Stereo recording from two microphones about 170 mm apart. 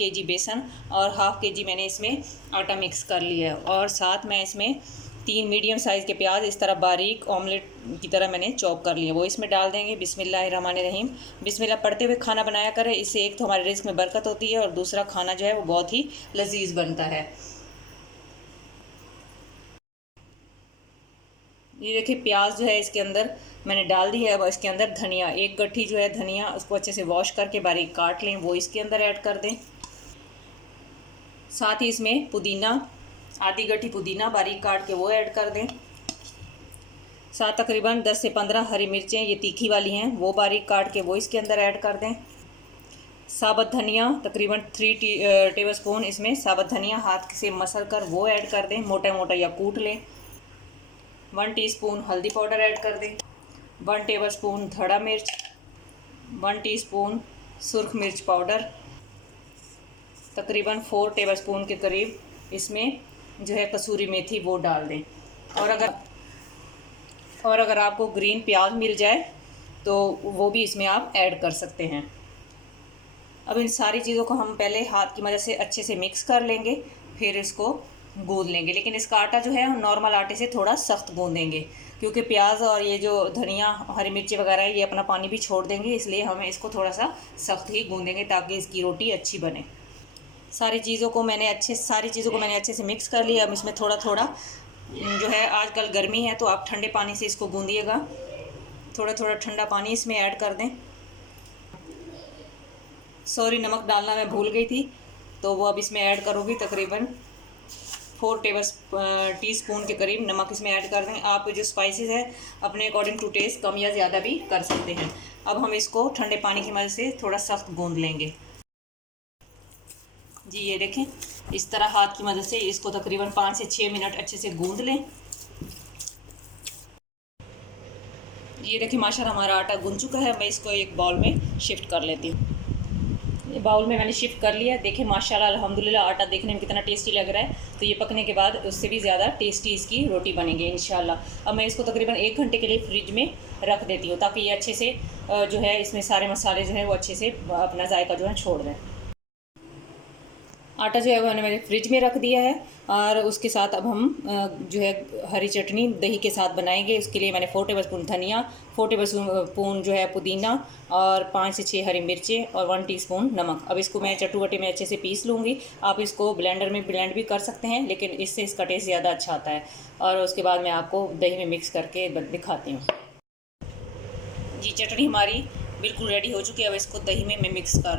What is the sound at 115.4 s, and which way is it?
Speech, 55° left (ahead or behind).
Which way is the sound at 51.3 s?
55° left (ahead or behind).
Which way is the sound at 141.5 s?
45° right (ahead or behind).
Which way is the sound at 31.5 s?
50° left (ahead or behind).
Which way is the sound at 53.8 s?
60° left (ahead or behind).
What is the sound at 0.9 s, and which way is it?
Speech, 55° left (ahead or behind).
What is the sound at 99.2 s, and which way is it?
Speech, 40° left (ahead or behind).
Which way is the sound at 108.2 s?
60° left (ahead or behind).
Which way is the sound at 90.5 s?
55° left (ahead or behind).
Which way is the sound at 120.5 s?
45° left (ahead or behind).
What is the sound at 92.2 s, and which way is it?
Speech, 50° left (ahead or behind).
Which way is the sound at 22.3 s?
50° left (ahead or behind).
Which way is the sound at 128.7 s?
55° left (ahead or behind).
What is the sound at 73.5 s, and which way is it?
Speech, 50° left (ahead or behind).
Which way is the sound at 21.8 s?
50° left (ahead or behind).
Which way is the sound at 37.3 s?
45° left (ahead or behind).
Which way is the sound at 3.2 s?
45° left (ahead or behind).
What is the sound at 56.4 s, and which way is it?
Speech, 55° left (ahead or behind).